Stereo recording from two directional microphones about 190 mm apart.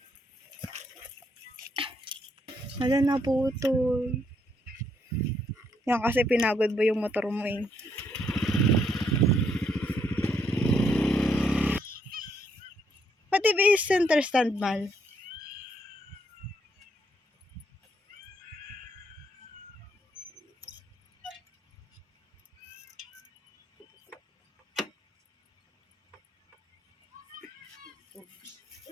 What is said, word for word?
Wala, naputol. Yan kasi pinagod ba yung motor mo eh. Pati ba yung center stand, Mal?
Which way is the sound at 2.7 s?
20° right (ahead or behind).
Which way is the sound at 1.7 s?
25° right (ahead or behind).